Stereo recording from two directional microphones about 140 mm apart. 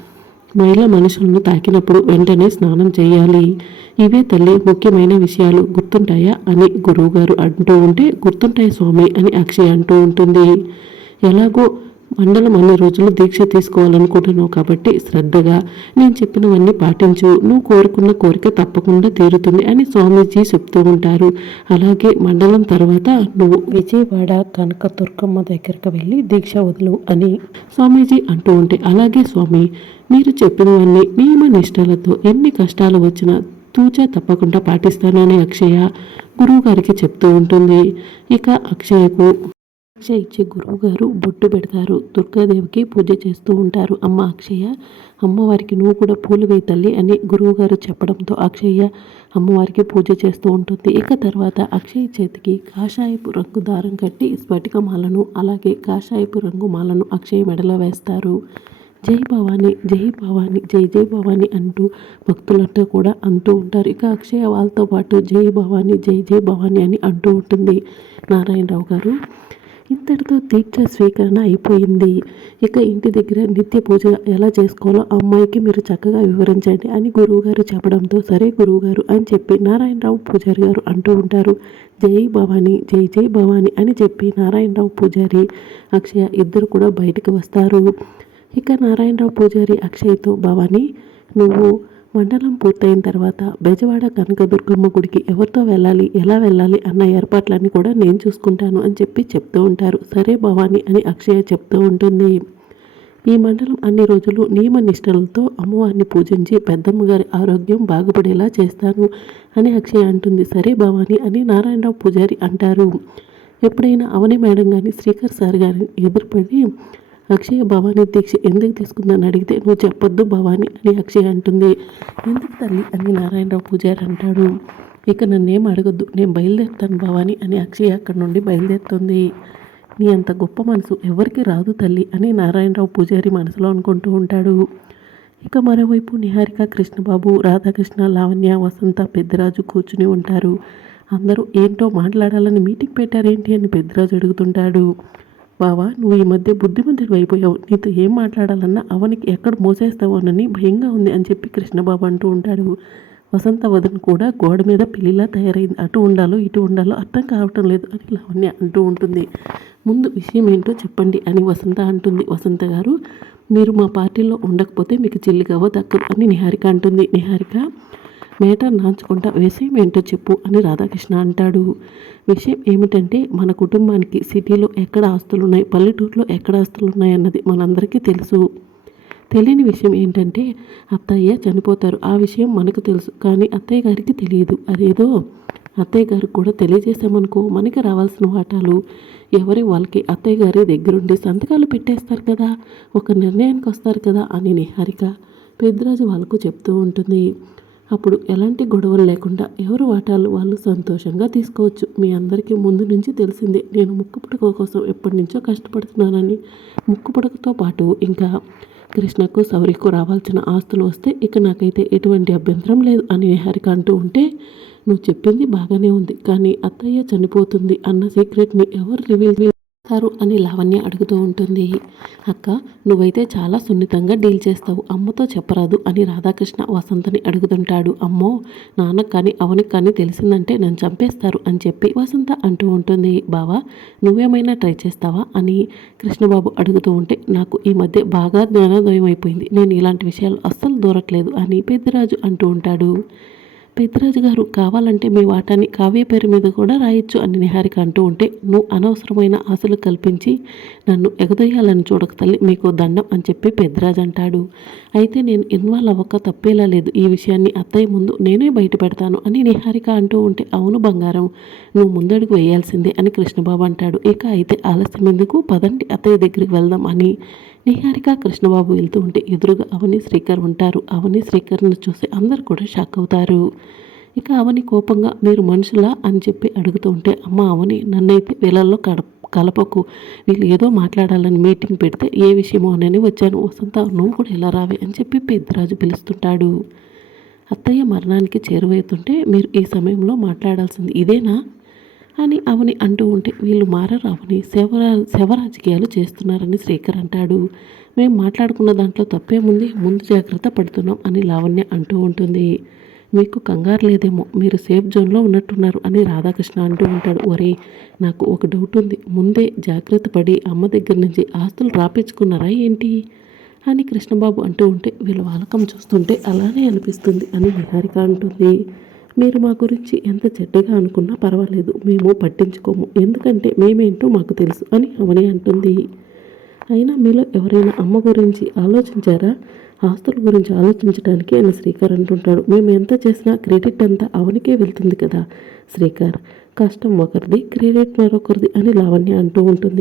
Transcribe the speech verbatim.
మహిళ మనుషులను తాకినప్పుడు వెంటనే స్నానం చేయాలి. ఇవే తల్లి ముఖ్యమైన విషయాలు గుర్తుంటాయా అని గురువుగారు అంటూ ఉంటే, గుర్తుంటాయి స్వామి అని అక్షయ్ అంటూ ఉంటుంది. ఎలాగో మండలం అన్ని రోజులు దీక్ష తీసుకోవాలనుకుంటున్నావు కాబట్టి శ్రద్ధగా నేను చెప్పినవన్నీ పాటించు, నువ్వు కోరుకున్న కోరిక తప్పకుండా తీరుతుంది అని స్వామీజీ చెప్తూ ఉంటారు. అలాగే మండలం తర్వాత నువ్వు విజయవాడ కనకదుర్గమ్మ దగ్గరకు వెళ్ళి దీక్ష వదులు అని స్వామీజీ అంటూ ఉంటే, అలాగే స్వామి మీరు చెప్పినవన్నీ నియమ నిష్టలతో ఎన్ని కష్టాలు వచ్చినా తూచా తప్పకుండా పాటిస్తానని అక్షయ గురువు గారికి చెప్తూ ఉంటుంది. ఇక అక్షయకు అక్షయ ఇచ్చే గురువు గారు బొట్టు పెడతారు. దుర్గాదేవికి పూజ చేస్తూ ఉంటారు. అమ్మ అక్షయ, అమ్మవారికి నువ్వు కూడా పూలు వేయి తల్లి అని గురువు గారు చెప్పడంతో అక్షయ అమ్మవారికి పూజ చేస్తూ ఉంటుంది. ఇక తర్వాత అక్షయ్ చేతికి కాషాయపు రంగు దారం కట్టి స్ఫటిక మాలను అలాగే కాషాయపు రంగు మాలను అక్షయ్ మెడలో వేస్తారు. జై భవాని జై భవాని జై జై భవాని అంటూ భక్తులంతా కూడా అంటూ ఉంటారు. ఇక అక్షయ వాళ్ళతో పాటు జై భవాని జై జై భవాని అని అంటూ ఉంటుంది. నారాయణరావు గారు ఇంతటితో దీక్ష స్వీకరణ అయిపోయింది. ఇక ఇంటి దగ్గర నిత్య పూజ ఎలా చేసుకోవాలో అమ్మాయికి మీరు చక్కగా వివరించండి అని గురువుగారు చెప్పడంతో సరే గురువుగారు అని చెప్పి నారాయణరావు పూజారి గారు అంటూ ఉంటారు. జై భవాని జై జై భవాని అని చెప్పి నారాయణరావు పూజారి అక్షయ ఇద్దరు కూడా బయటకు వస్తారు. ఇక నారాయణరావు పూజారి అక్షయ్తో, భవాని నువ్వు మండలం పూర్తయిన తర్వాత బెజవాడ కనకదుర్గమ్మ గుడికి ఎవరితో వెళ్ళాలి ఎలా వెళ్ళాలి అన్న ఏర్పాట్లన్నీ కూడా నేను చూసుకుంటాను అని చెప్పి చెప్తూ ఉంటారు. సరే భవాని అని అక్షయ చెప్తూ ఉంటుంది. ఈ మండలం అన్ని రోజులు నియమ నిష్టలతో అమ్మవారిని పూజించి పెద్దమ్మగారి ఆరోగ్యం బాగుపడేలా చేస్తాను అని అక్షయ అంటుంది. సరే భవాని అని నారాయణరావు పూజారి అంటారు. ఎప్పుడైనా అవని మేడం కానీ శ్రీకర్ సార్ గారిని ఎదురుపడి అక్షయ భవాని దీక్ష ఎందుకు తీసుకుందని అడిగితే నువ్వు చెప్పొద్దు భవాని అని అక్షయ అంటుంది. ఎందుకు తల్లి అని నారాయణరావు పూజారి అంటాడు. ఇక నన్నేం అడగొద్దు, నేను బయలుదేరుతాను భవాని అని అక్షయ అక్కడి నుండి బయలుదేరుతుంది. నీ అంత గొప్ప మనసు ఎవరికి రాదు తల్లి అని నారాయణరావు పూజారి మనసులో అనుకుంటూ ఉంటాడు. ఇక మరోవైపు నిహారిక, కృష్ణబాబు, రాధాకృష్ణ, లావణ్య, వసంత, పెద్దరాజు కూర్చుని ఉంటారు. అందరూ ఏంటో మాట్లాడాలని మీటింగ్ పెట్టారేంటి అని పెద్దరాజు అడుగుతుంటాడు. బావా నువ్వు ఈ మధ్య బుద్ధిమంతుడు అయిపోయావు, నీతో ఏం మాట్లాడాలన్నా అవనికి ఎక్కడ మోసేస్తావోనని భయంగా ఉంది అని చెప్పి కృష్ణబాబు అంటూ ఉంటాడు. వసంత వదన కూడా గోడ మీద పెళ్లిలా తయారైంది, అటు ఉండాలో ఇటు ఉండాలో అర్థం కావటం లేదు అని లావణ్య అంటూ ఉంటుంది. ముందు విషయం ఏంటో చెప్పండి అని వసంత అంటుంది. వసంత గారు మీరు మా పార్టీలో ఉండకపోతే మీకు చెల్లిగవ్వ దక్కదు అని నిహారిక అంటుంది. నిహారిక మేటర్ నాంచుకుంటా విషయం ఏంటో చెప్పు అని రాధాకృష్ణ అంటాడు. విషయం ఏమిటంటే మన కుటుంబానికి సిటీలో ఎక్కడ ఆస్తులు ఉన్నాయి, పల్లెటూరులో ఎక్కడ ఆస్తులు ఉన్నాయి అన్నది మనందరికీ తెలుసు. తెలియని విషయం ఏంటంటే అత్తయ్య చనిపోతారు. ఆ విషయం మనకు తెలుసు, కానీ అత్తయ్య గారికి తెలియదు. అదేదో అత్తయ్య గారికి కూడా తెలియజేసామనుకో మనకి రావాల్సిన వాటాలు ఎవరి వాళ్ళకి అత్తయ్య గారి దగ్గరుండి సంతకాలు పెట్టేస్తారు కదా, ఒక నిర్ణయానికి వస్తారు కదా అని నిహారిక పెద్దరాజు వాళ్ళకు చెప్తూ ఉంటుంది. అప్పుడు ఎలాంటి గొడవలు లేకుండా ఎవరు వాటాలు వాళ్ళు సంతోషంగా తీసుకోవచ్చు. మీ అందరికీ ముందు నుంచి తెలిసిందే నేను ముక్కు పుడక కోసం ఎప్పటి నుంచో కష్టపడుతున్నానని. ముక్కు పుడకతో పాటు ఇంకా కృష్ణకు సౌరికి రావాల్సిన ఆస్తులు వస్తే ఇక నాకైతే ఎటువంటి అభ్యంతరం లేదు అని నిహారిక అంటూ ఉంటే, నువ్వు చెప్పింది బాగానే ఉంది, కానీ అత్తయ్య చనిపోతుంది అన్న సీక్రెట్ని ఎవరు రివీల్ చేస్తారు అని లావణ్య అడుగుతూ ఉంటుంది. అక్క నువ్వైతే చాలా సున్నితంగా డీల్ చేస్తావు, అమ్మతో చెప్పరాదు అని రాధాకృష్ణ వసంతని అడుగుతుంటాడు. అమ్మో నాన్నకు కానీ అవనికి కానీ తెలిసిందంటే నన్ను చంపేస్తారు అని చెప్పి వసంత అంటూ ఉంటుంది. బావా నువ్వేమైనా ట్రై చేస్తావా అని కృష్ణబాబు అడుగుతూ ఉంటే, నాకు ఈ మధ్య బాగా జ్ఞానోదయం అయిపోయింది, నేను ఇలాంటి విషయాలు అస్సలు దూరట్లేదు అని పెద్దరాజు అంటూ ఉంటాడు. పెద్దరాజు గారు కావాలంటే మీ వాటాని కావ్య పేరు మీద కూడా రాయొచ్చు అని నిహారిక అంటూ ఉంటే, నువ్వు అనవసరమైన ఆశలు కల్పించి నన్ను ఎగదొయ్యాలని చూడక తల్లి, మీకు దండం అని చెప్పి పెద్దరాజు అంటాడు. అయితే నేను ఇన్వాల్వ్ అవ్వక తప్పేలా లేదు, ఈ విషయాన్ని అత్తయ్య ముందు నేనే బయట పెడతాను అని నిహారిక అంటూ ఉంటే, అవును బంగారం నువ్వు ముందడుగు వేయాల్సిందే అని కృష్ణబాబు అంటాడు. ఇక అయితే ఆలస్యం ఎందుకు, పదండి అత్తయ్య దగ్గరికి వెళ్దాం అని నిహారిక కృష్ణబాబు వెళ్తూ ఉంటే ఎదురుగా అవని శ్రీకర్ ఉంటారు. అవని శ్రీకర్ను చూసి అందరు కూడా షాక్ అవుతారు. ఇక అవని కోపంగా మీరు మనుషులా అని చెప్పి అడుగుతూ ఉంటే, అమ్మ అవని నన్నైతే వీళ్ళల్లో కడ కలపకు, వీళ్ళు ఏదో మాట్లాడాలని మీటింగ్ పెడితే ఏ విషయమో అని వచ్చాను, వసంత నువ్వు కూడా ఇలా రావే అని చెప్పి పెద్దరాజు పిలుస్తుంటాడు. అత్తయ్య మరణానికి చేరువవుతుంటే మీరు ఈ సమయంలో మాట్లాడాల్సింది ఇదేనా అని అవని అంటూ ఉంటే, వీళ్ళు మారరు అవని శవరా శవరాజకీయాలు చేస్తున్నారని శ్రీకర్ అంటాడు. మేము మాట్లాడుకున్న దాంట్లో తప్పేముంది, ముందు జాగ్రత్త పడుతున్నాం అని లావణ్య అంటూ ఉంటుంది. మీకు కంగారు లేదేమో, మీరు సేఫ్ జోన్లో ఉన్నట్టున్నారు అని రాధాకృష్ణ అంటూ ఉంటాడు. ఒరే నాకు ఒక డౌట్ ఉంది, ముందే జాగ్రత్త పడి అమ్మ దగ్గర నుంచి ఆస్తులు రాపించుకున్నారా ఏంటి అని కృష్ణబాబు అంటూ ఉంటే, వీళ్ళ వాలకం చూస్తుంటే అలానే అనిపిస్తుంది అని నిహారిక అంటుంది. మీరు మా గురించి ఎంత చెడ్డగా అనుకున్నా పర్వాలేదు, మేము పట్టించుకోము, ఎందుకంటే మేమేంటో మాకు తెలుసు అని అవని అంటుంది. అయినా మీలో ఎవరైనా అమ్మ గురించి ఆలోచించారా, ఆస్తుల గురించి ఆలోచించడానికి అని శ్రీకర్ అంటుంటాడు. మేము ఎంత చేసినా క్రెడిట్ అంతా అవనికే వెళ్తుంది కదా శ్రీకర్, కష్టం ఒకరిది క్రెడిట్ మరొకరిది అని లావణ్య అంటూ ఉంటుంది.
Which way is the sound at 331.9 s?
20° right (ahead or behind).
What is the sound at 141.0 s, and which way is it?
A woman's voice, 35° right (ahead or behind).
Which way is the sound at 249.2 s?
45° right (ahead or behind).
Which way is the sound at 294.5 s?
40° right (ahead or behind).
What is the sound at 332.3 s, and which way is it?
Speech, 35° right (ahead or behind).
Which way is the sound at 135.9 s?
40° right (ahead or behind).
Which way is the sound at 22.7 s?
35° right (ahead or behind).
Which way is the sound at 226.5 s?
40° right (ahead or behind).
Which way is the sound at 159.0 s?
20° right (ahead or behind).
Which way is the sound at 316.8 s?
20° right (ahead or behind).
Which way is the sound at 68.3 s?
35° right (ahead or behind).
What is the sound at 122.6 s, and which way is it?
A woman's voice, 20° right (ahead or behind).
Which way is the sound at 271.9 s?
40° right (ahead or behind).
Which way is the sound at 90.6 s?
40° right (ahead or behind).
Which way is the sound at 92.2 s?
40° right (ahead or behind).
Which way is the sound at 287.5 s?
40° right (ahead or behind).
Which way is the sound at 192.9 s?
30° right (ahead or behind).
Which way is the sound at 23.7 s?
25° right (ahead or behind).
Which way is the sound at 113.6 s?
40° right (ahead or behind).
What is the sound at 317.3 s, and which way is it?
Speech, 25° right (ahead or behind).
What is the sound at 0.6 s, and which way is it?
Speech, 40° right (ahead or behind).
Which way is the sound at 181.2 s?
40° right (ahead or behind).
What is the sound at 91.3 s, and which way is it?
A woman's voice, 20° right (ahead or behind).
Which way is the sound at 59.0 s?
45° right (ahead or behind).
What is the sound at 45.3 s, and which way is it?
A woman's voice, 35° right (ahead or behind).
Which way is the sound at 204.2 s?
20° right (ahead or behind).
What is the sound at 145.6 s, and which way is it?
A woman's voice, 30° right (ahead or behind).